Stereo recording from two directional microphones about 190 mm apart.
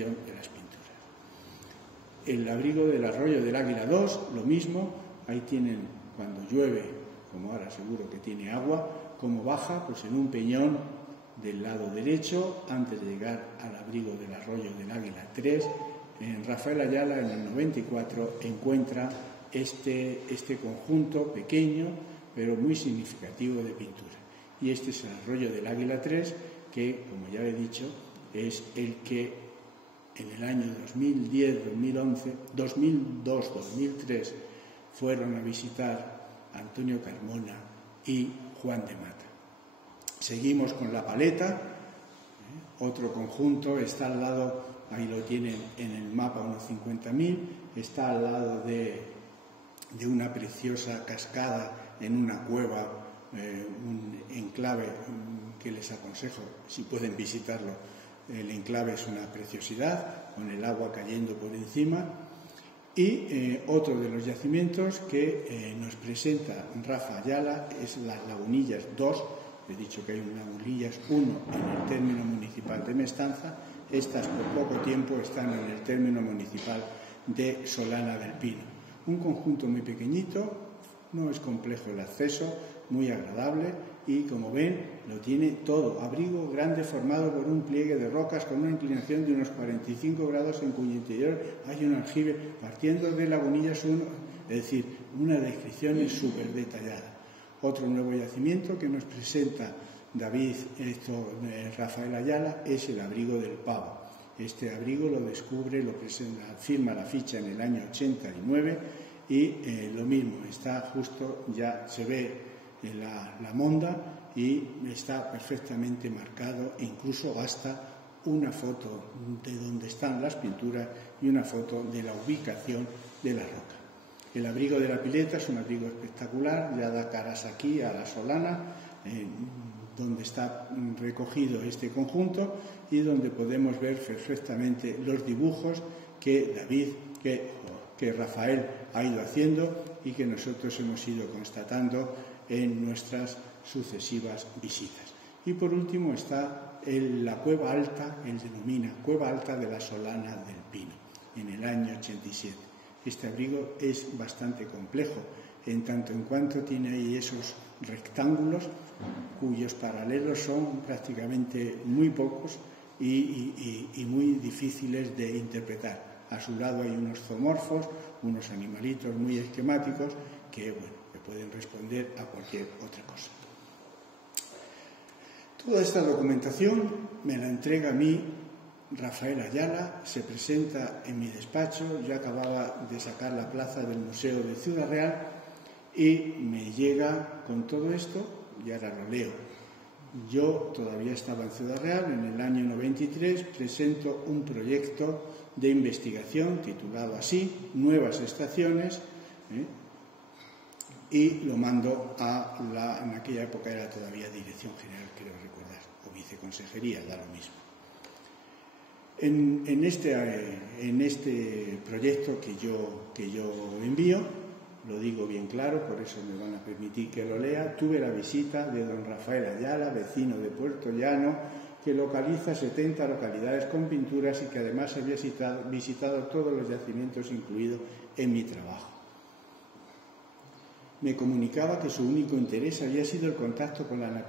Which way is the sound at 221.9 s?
45° right (ahead or behind).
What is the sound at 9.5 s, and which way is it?
A man's voice, 45° right (ahead or behind).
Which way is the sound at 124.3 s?
45° right (ahead or behind).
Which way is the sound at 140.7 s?
45° right (ahead or behind).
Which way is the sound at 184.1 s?
45° right (ahead or behind).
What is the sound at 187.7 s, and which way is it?
A man's voice, 50° right (ahead or behind).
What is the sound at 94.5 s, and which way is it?
A man's voice, 45° right (ahead or behind).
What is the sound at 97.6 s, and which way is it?
A man's voice, 45° right (ahead or behind).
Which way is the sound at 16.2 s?
45° right (ahead or behind).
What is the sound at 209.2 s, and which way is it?
A man's voice, 45° right (ahead or behind).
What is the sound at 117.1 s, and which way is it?
A man's voice, 50° right (ahead or behind).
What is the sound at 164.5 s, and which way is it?
Speech, 50° right (ahead or behind).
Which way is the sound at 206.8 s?
50° right (ahead or behind).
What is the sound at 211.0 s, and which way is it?
A man's voice, 50° right (ahead or behind).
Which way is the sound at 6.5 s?
45° right (ahead or behind).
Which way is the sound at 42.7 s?
45° right (ahead or behind).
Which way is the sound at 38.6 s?
45° right (ahead or behind).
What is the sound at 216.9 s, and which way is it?
A man's voice, 40° right (ahead or behind).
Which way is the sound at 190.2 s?
45° right (ahead or behind).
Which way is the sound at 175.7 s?
50° right (ahead or behind).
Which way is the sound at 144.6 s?
45° right (ahead or behind).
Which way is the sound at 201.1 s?
45° right (ahead or behind).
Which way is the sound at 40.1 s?
45° right (ahead or behind).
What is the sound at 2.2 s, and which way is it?
A man's voice, 45° right (ahead or behind).